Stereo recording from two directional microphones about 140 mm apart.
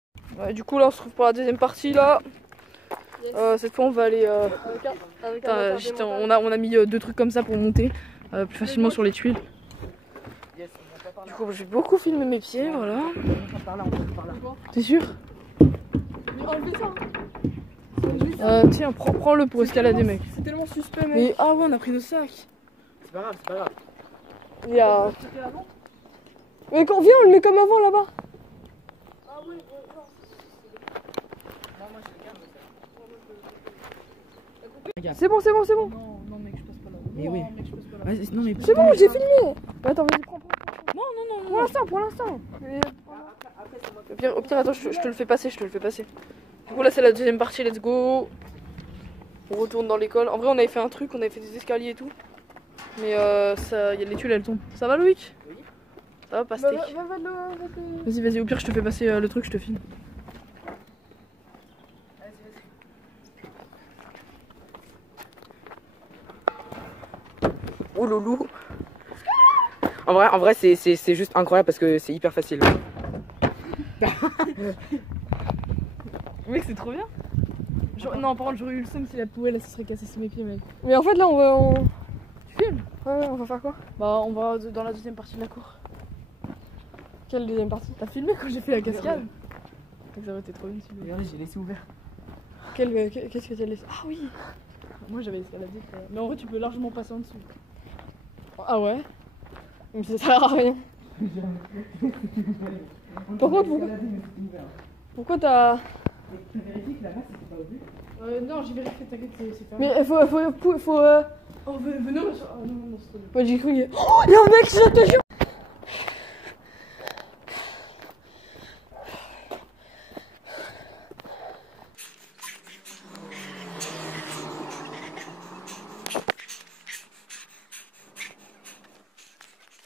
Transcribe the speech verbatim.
Ouais, du coup là on se retrouve pour la deuxième partie là. Yes. Euh, cette fois on va aller... Euh... Avec un, avec un on, a, on a mis euh, deux trucs comme ça pour monter euh, plus facilement sur les tuiles. Yes, du coup je vais beaucoup filmer mes pieds, voilà. T'es sûr? Enlevez ça. Euh, tiens, prends, prends-le pour escalader, mec. C'est tellement suspect, mec. Mais ah ouais, on a pris nos sacs. C'est pas grave, c'est pas grave. Il y a... Mais quand viens, on le met comme avant là-bas. Ah ouais, ouais, non. Non, moi je le garde. C'est bon, c'est bon, c'est bon. Non, non, mec, je passe pas là. Mais oui. Non, mais c'est bon, j'ai filmé. Attends, vas-y, prends, prends. Non, non, non. Pour l'instant, pour l'instant. Au pire, au pire, attends, je, je te le fais passer, je te le fais passer. Du coup là c'est la deuxième partie, let's go. On retourne dans l'école. En vrai on avait fait un truc, on avait fait des escaliers et tout. Mais euh, ça, y a les tuiles elles tombent. Ça va Loïc? Oui. Ça va pas steak? Vas-y vas-y, au pire je te fais passer euh, le truc, je te filme. Vas-y vas-y. Oh loulou. En vrai, en vrai c'est juste incroyable parce que c'est hyper facile. Mec c'est trop bien. Genre, non par contre j'aurais eu le seum si la poubelle elle se serait cassée sous mes pieds mec. Mais en fait là on va... On... Tu filmes? Ouais ouais, on va faire quoi? Bah on va dans la deuxième partie de la cour. Quelle deuxième partie? T'as filmé quand j'ai fait la cascade? Ça aurait été trop bien si... Regardez j'ai laissé ouvert. Quel... Qu'est-ce que t'as laissé? Ah oui. Moi j'avais escaladé. Mais en vrai tu peux largement passer en dessous. Ah ouais? Mais ça sert à rien. Pourquoi pourquoi Pourquoi t'as... Tu vérifies que la masse c'était pas au but? Euh, non, j'ai vérifié, t'inquiète, c'est fait. Mais il faut. faut, faut, faut euh... Oh, venez, on va sur. Oh non, non, c'est trop bien. Ouais, j'ai cru. Il... Oh, il y a un mec, je te jure!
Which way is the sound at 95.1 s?
35° left (ahead or behind).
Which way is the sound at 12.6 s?
10° left (ahead or behind).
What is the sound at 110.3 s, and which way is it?
Speech, 5° left (ahead or behind).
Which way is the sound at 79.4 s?
30° left (ahead or behind).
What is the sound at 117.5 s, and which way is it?
Snort, 35° left (ahead or behind).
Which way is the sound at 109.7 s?
20° left (ahead or behind).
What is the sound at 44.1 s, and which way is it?
Speech, 5° right (ahead or behind).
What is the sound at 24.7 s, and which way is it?
Speech, 50° left (ahead or behind).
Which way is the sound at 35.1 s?
Centre (ahead or behind).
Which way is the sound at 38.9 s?
25° left (ahead or behind).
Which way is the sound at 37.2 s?
85° left.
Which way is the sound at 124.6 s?
5° left (ahead or behind).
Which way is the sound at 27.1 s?
55° left (ahead or behind).